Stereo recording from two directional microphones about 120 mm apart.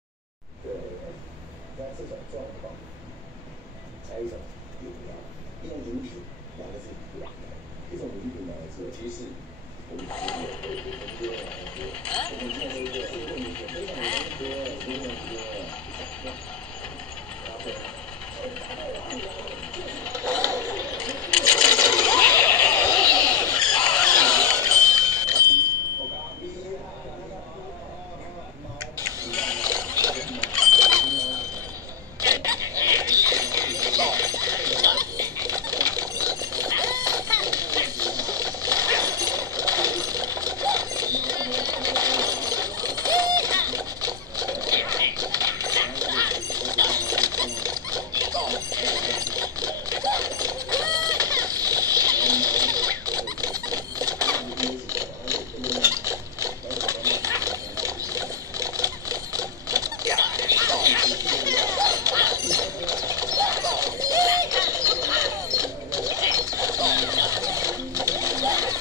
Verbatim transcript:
对，在这种状况，下一种饮料，用饮品两个字不一样。一种饮品呢，是其实我们我们我们我们现在一个社会里面非常多非常多的然后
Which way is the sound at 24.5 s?
30° right (ahead or behind).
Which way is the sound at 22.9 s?
5° left (ahead or behind).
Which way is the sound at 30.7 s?
30° right (ahead or behind).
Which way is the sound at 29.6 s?
30° right (ahead or behind).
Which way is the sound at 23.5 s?
10° left (ahead or behind).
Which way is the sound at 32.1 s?
30° right (ahead or behind).